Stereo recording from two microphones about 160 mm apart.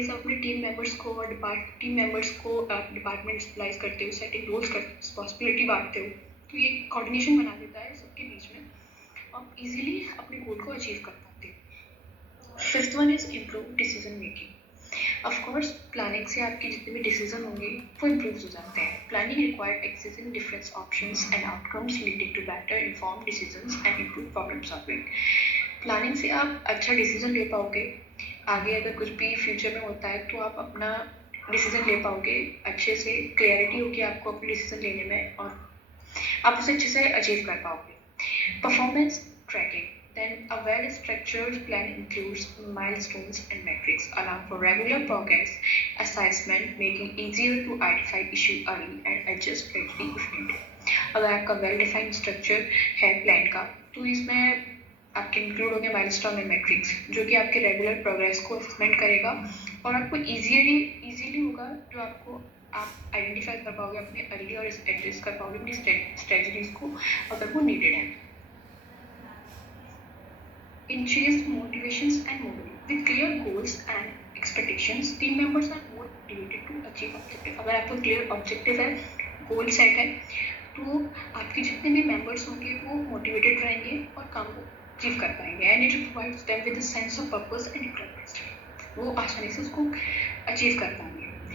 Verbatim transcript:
अपने team members को और डिपार्ट टीम मेंबर्स को डिपार्टमेंट सप्लाइज करते हो, सेटिंग रोल्स करते हो, रिस्पॉन्सिबिलिटी बांटते हो, तो ये कोऑर्डिनेशन बना देता है सबके बीच में, आप इजीली अपने गोल को अचीव कर पाते हो। Fifth one is improve decision making. Of course planning से आपके जितने भी डिसीजन होंगे वो इम्प्रूव हो जाते हैं। Planning required accessing different options and outcomes leading to better informed decisions and improve problem solving. Planning से आप अच्छा डिसीजन ले पाओगे, आगे अगर कुछ भी फ्यूचर में होता है तो आप अपना डिसीजन ले पाओगे अच्छे से, क्लियरिटी होगी आपको अपने डिसीजन लेने में और आप उसे अच्छे से अचीव कर पाओगे। Performance trekking, then a well-structured plan includes milestones and metrics allowing for regular progress assessment, making easier to identify issue early and adjust quickly if needed। अगर आपका well-defined structure है प्लान का तो इसमें आपके इंक्लूड होंगे माइलस्टोन एंड मैट्रिक्स जो कि आपके रेगुलर प्रोग्रेस को असेसमेंट करेगा और आपको इजीली इजीली होगा जो आपको आप आइडेंटिफाई कर पाओगे अपने अर्ली और एडजस्ट कर पाओगे अपनी स्ट्रेटजीज को अगर वो नीडेड है। Increased motivations and mobility. With clear goals and expectations, team members are more motivated to achieve objective। अगर आपको clear objective है, goal set है, तो आपके जितने भी members होंगे वो motivated रहेंगे और काम को अचीव कर पाएंगे। And it provides them with a sense of purpose and interest। वो आसानी से उसको अचीव कर पाएंगे।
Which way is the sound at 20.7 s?
20° left (ahead or behind).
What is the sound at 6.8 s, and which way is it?
Speech, 15° left (ahead or behind).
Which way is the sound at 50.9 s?
20° left (ahead or behind).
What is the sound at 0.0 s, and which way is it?
Speech, 15° left (ahead or behind).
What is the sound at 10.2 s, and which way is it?
Speech, 15° left (ahead or behind).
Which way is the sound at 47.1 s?
20° left (ahead or behind).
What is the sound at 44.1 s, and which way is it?
A woman's voice, 15° left (ahead or behind).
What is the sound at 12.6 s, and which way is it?
A woman's voice, 20° left (ahead or behind).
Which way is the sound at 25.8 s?
20° left (ahead or behind).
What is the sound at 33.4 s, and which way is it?
A woman's voice, 20° left (ahead or behind).